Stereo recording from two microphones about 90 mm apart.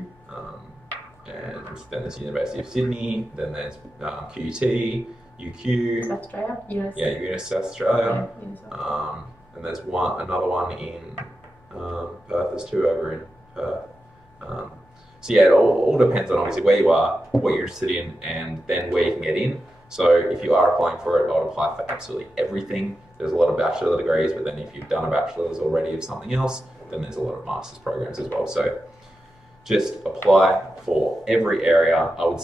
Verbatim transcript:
um, and then there's University of Sydney, then there's um, Q U T, U Q. South Australia, yes. Yeah, University of South Australia. Yeah, um, and there's one, another one in um, Perth, there's two over in Perth. Um, so yeah, it all, all depends on obviously where you are, what you're interested in, and then where you can get in. So if you are applying for it, I would apply for absolutely everything. There's a lot of bachelor degrees, but then if you've done a bachelor's already of something else, then there's a lot of master's programs as well. So just apply for every area. I would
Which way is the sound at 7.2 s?
5° right (ahead or behind).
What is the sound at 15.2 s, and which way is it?
Speech, 10° right (ahead or behind).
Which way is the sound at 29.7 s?
5° right (ahead or behind).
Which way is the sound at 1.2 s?
10° right (ahead or behind).